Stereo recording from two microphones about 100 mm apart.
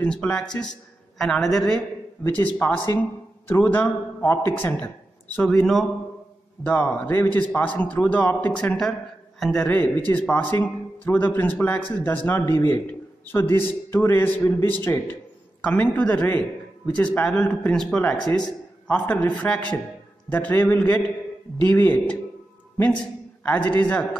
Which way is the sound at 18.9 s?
15° left (ahead or behind).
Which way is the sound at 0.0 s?
10° left (ahead or behind).